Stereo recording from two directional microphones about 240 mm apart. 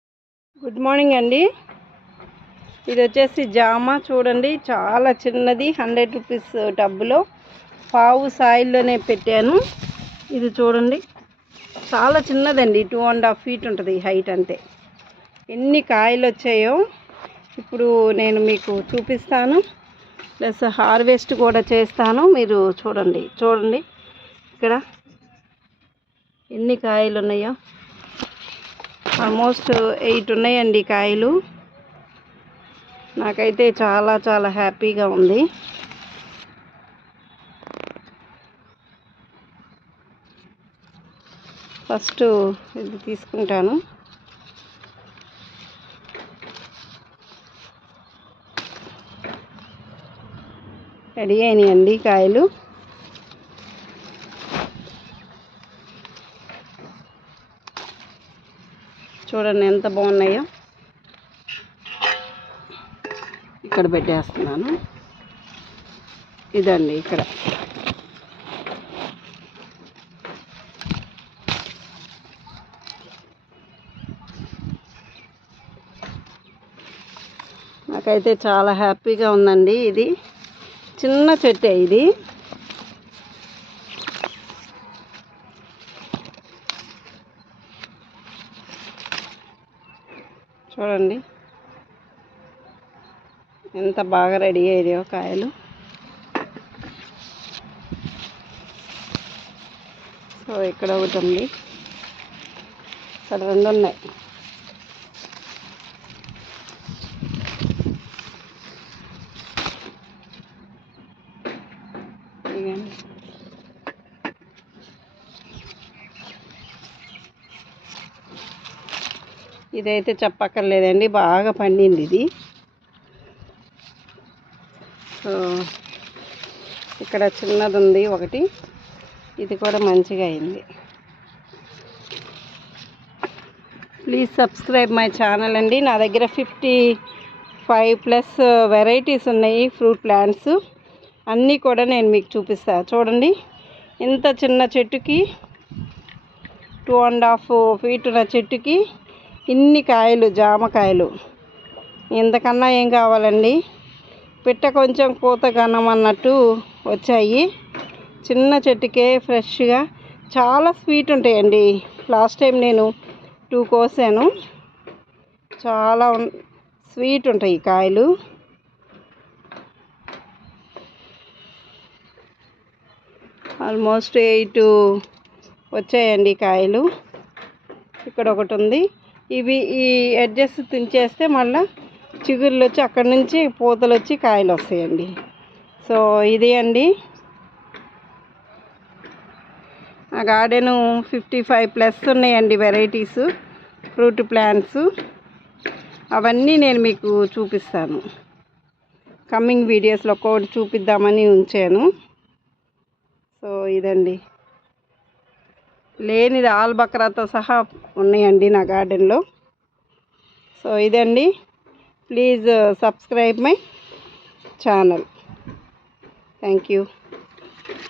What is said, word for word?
Good morning అండి. ఇది వచ్చేసి జామ చూడండి, చాలా చిన్నది, హండ్రెడ్ రూపీస్ టబ్బులో పావు సాయిల్లోనే పెట్టాను. ఇది చూడండి, చాలా చిన్నదండి, టూ అండ్ హాఫ్ ఫీట్ ఉంటుంది హైట్ అంతే. ఎన్ని కాయలు వచ్చాయో ఇప్పుడు నేను మీకు చూపిస్తాను, ప్లస్ హార్వెస్ట్ కూడా చేస్తాను. మీరు చూడండి చూడండి ఇక్కడ ఎన్ని కాయలు ఉన్నాయో. ఆల్మోస్ట్ ఎయిట్ ఉన్నాయండి కాయలు. నాకైతే చాలా చాలా హ్యాపీగా ఉంది. ఫస్ట్ ఇది తీసుకుంటాను. రెడీ అయినాయండి కాయలు. చూడండి ఎంత బాగున్నాయో. ఇక్కడ పెట్టేస్తున్నాను. ఇదండి ఇక్కడ నాకైతే చాలా హ్యాపీగా ఉందండి. ఇది చిన్న చెట్టే ఇది. చూడండి ఎంత బాగా రెడీ అయ్యాయో కాయలు. సో ఇక్కడ ఒకటి ఉంది, ఇక్కడ రెండు ఉన్నాయి. ఇదైతే చెప్పక్కర్లేదండి, బాగా పండింది ఇది. సో ఇక్కడ చిన్నది ఉంది ఒకటి, ఇది కూడా మంచిగా అయింది. ప్లీజ్ సబ్స్క్రైబ్ మై ఛానల్ అండి. నా దగ్గర ఫిఫ్టీ ఫైవ్ ప్లస్ వెరైటీస్ ఉన్నాయి ఫ్రూట్ ప్లాంట్స్, అన్నీ కూడా నేను మీకు చూపిస్తాను. చూడండి ఇంత చిన్న చెట్టుకి, టూ అండ్ హాఫ్ ఫీట్ ఉన్న చెట్టుకి ఇన్ని కాయలు, జామకాయలు. ఇంతకన్నా ఏం కావాలండి. పిట్ట కొంచెం పూత గనం అన్నట్టు వచ్చాయి. చిన్న చెట్టుకే ఫ్రెష్గా చాలా స్వీట్ ఉంటాయండి. లాస్ట్ టైం నేను టూ కోసాను, చాలా స్వీట్ ఉంటాయి ఈ కాయలు. ఆల్మోస్ట్ ఎయిట్ వచ్చాయండి కాయలు. ఇక్కడ ఒకటి ఉంది. ఇవి ఈ ఎడ్జెస్ తుంచేస్తే మళ్ళీ చిగుర్లు వచ్చి అక్కడి నుంచి పూతలు వచ్చి కాయలు వస్తాయండి. సో ఇది అండి ఆ గార్డెను. ఫిఫ్టీ ఫైవ్ ప్లస్ ఉన్నాయండి వెరైటీస్ ఫ్రూట్ ప్లాంట్స్. అవన్నీ నేను మీకు చూపిస్తాను. కమింగ్ వీడియోస్లో ఒక్కొక్కటి చూపిద్దామని ఉంచాను. సో ఇదండి, లేనిది ఆల్ బక్రాతో సహా ఉన్నాయండి నా గార్డెన్లో. సో ఇదండి, please subscribe my channel. Thank you.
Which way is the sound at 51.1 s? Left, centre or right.
Centre.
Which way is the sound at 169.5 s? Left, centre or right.
Left.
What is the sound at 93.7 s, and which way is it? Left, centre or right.
Speech, centre.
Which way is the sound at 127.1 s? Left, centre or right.
Centre.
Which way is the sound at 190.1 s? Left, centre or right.
Centre.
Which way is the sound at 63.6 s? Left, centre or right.
Centre.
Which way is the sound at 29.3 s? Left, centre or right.
Centre.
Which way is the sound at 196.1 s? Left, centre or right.
Centre.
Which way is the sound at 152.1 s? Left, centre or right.
Centre.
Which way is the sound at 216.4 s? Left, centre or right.
Centre.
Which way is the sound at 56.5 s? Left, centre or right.
Left.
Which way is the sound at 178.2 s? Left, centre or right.
Centre.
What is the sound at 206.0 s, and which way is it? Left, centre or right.
Speech, centre.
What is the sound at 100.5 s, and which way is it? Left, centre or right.
Speech, centre.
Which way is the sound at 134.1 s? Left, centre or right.
Centre.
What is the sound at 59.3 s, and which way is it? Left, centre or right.
Speech, centre.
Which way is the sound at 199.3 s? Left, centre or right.
Centre.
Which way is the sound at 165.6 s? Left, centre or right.
Centre.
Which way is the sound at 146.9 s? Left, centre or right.
Centre.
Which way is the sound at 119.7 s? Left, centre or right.
Centre.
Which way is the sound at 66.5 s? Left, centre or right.
Centre.